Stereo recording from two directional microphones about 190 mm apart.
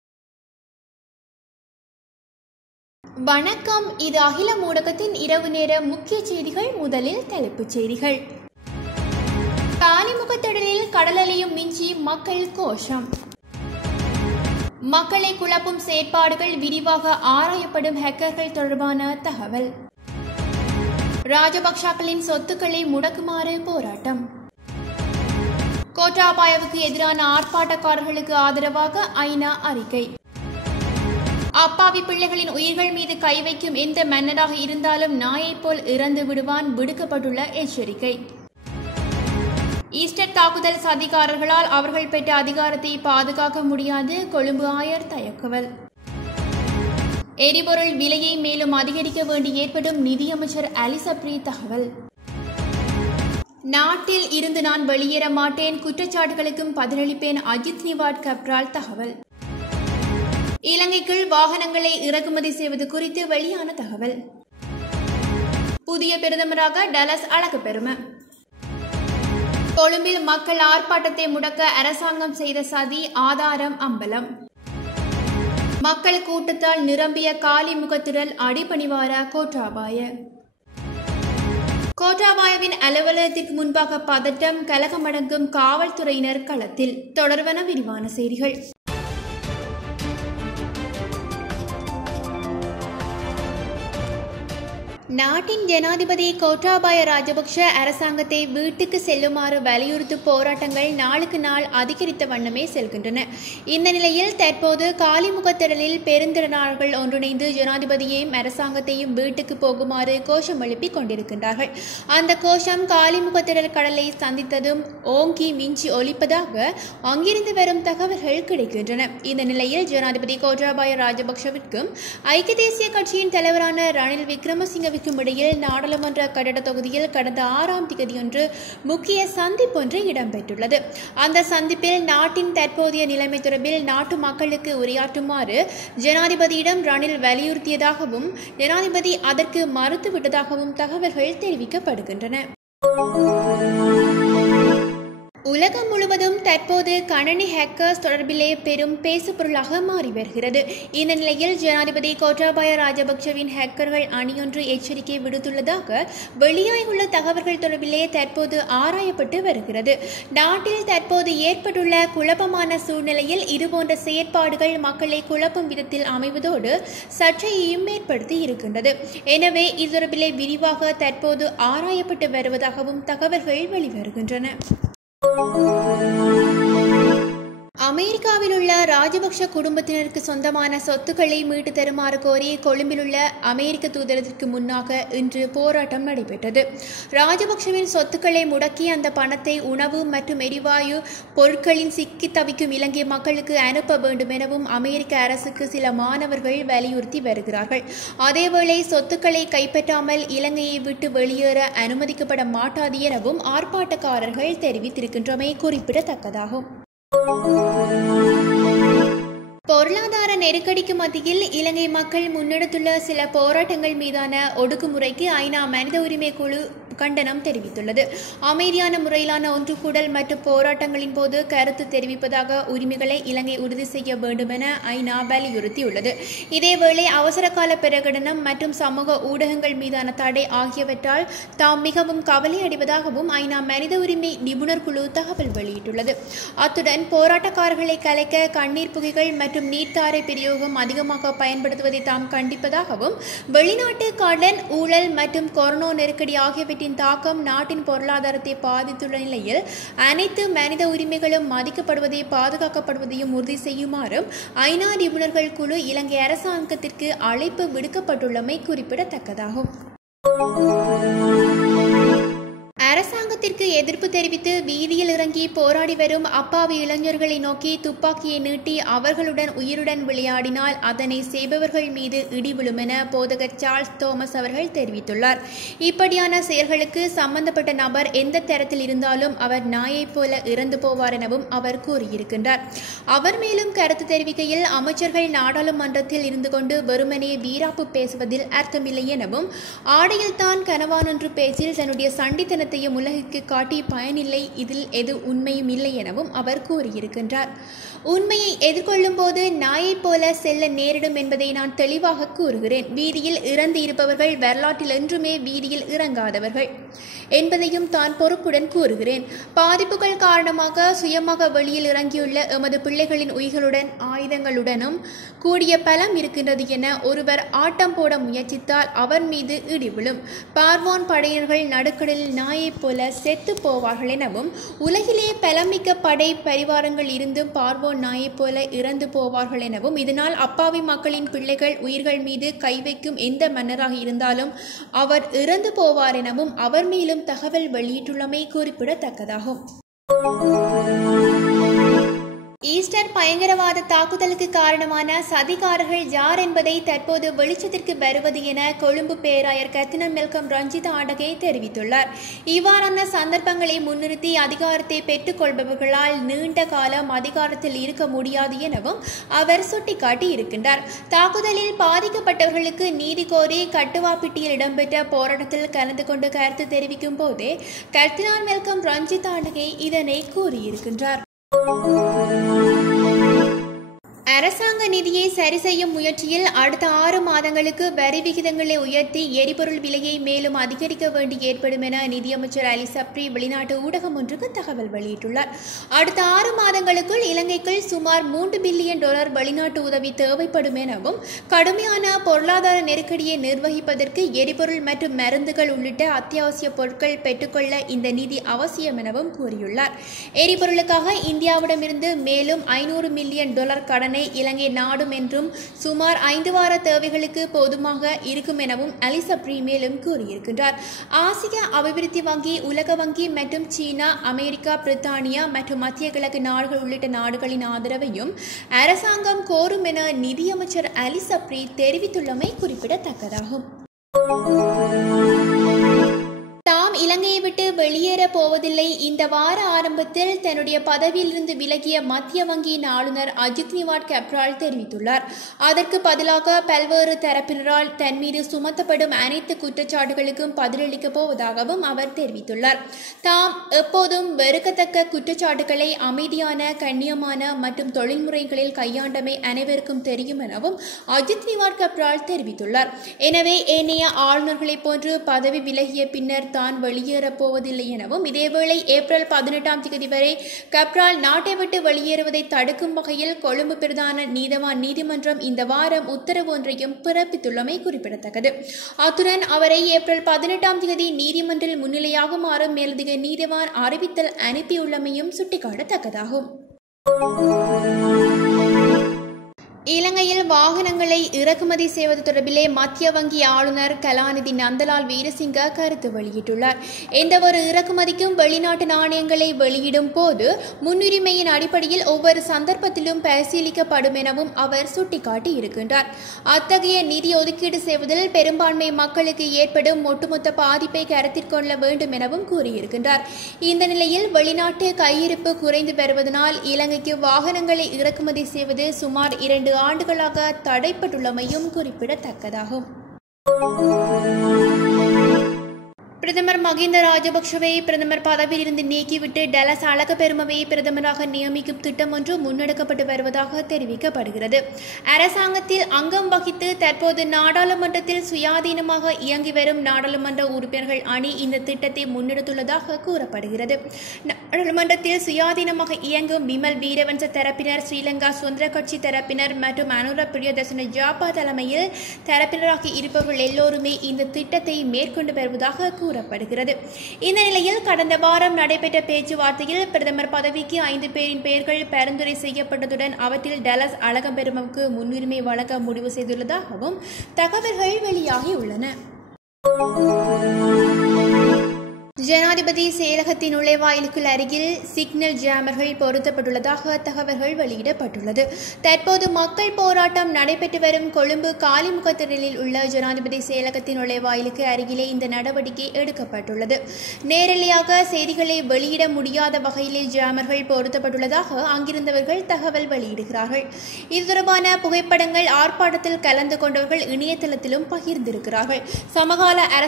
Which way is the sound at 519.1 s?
40° right (ahead or behind).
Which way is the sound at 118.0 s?
35° right (ahead or behind).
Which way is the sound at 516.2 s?
40° right (ahead or behind).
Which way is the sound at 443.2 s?
45° right (ahead or behind).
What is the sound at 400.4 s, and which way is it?
A woman's voice, 40° right (ahead or behind).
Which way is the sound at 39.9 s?
30° right (ahead or behind).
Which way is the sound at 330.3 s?
50° right (ahead or behind).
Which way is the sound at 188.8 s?
45° right (ahead or behind).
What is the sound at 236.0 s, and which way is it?
A woman's voice, 40° right (ahead or behind).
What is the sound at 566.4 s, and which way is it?
A woman's voice, 40° right (ahead or behind).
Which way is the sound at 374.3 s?
45° right (ahead or behind).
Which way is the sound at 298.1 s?
40° right (ahead or behind).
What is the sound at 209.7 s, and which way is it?
A woman's voice, 35° right (ahead or behind).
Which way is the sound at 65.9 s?
30° right (ahead or behind).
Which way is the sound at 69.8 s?
25° right (ahead or behind).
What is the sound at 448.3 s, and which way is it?
A woman's voice, 45° right (ahead or behind).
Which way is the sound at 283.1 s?
40° right (ahead or behind).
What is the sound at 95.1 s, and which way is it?
A woman's voice, 35° right (ahead or behind).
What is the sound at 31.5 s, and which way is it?
A woman's voice, 30° right (ahead or behind).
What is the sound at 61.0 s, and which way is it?
A woman's voice, 30° right (ahead or behind).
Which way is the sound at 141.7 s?
40° right (ahead or behind).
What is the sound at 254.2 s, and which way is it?
A woman's voice, 45° right (ahead or behind).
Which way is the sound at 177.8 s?
40° right (ahead or behind).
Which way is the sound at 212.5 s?
35° right (ahead or behind).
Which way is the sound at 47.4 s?
25° right (ahead or behind).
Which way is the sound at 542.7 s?
40° right (ahead or behind).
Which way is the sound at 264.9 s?
40° right (ahead or behind).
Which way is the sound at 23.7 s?
25° right (ahead or behind).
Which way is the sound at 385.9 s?
40° right (ahead or behind).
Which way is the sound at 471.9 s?
45° right (ahead or behind).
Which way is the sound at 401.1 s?
40° right (ahead or behind).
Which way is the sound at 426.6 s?
35° right (ahead or behind).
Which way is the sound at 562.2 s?
40° right (ahead or behind).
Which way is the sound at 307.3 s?
45° right (ahead or behind).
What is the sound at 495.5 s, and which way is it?
A woman's voice, 50° right (ahead or behind).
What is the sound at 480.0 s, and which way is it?
A woman's voice, 35° right (ahead or behind).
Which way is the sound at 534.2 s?
40° right (ahead or behind).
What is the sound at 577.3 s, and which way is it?
A woman's voice, 40° right (ahead or behind).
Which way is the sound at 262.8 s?
40° right (ahead or behind).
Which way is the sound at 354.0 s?
40° right (ahead or behind).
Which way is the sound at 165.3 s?
40° right (ahead or behind).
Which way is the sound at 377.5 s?
40° right (ahead or behind).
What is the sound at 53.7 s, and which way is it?
A woman's voice, 30° right (ahead or behind).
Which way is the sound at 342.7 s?
35° right (ahead or behind).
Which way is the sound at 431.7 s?
40° right (ahead or behind).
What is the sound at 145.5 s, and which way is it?
A woman's voice, 35° right (ahead or behind).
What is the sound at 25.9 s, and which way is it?
A woman's voice, 25° right (ahead or behind).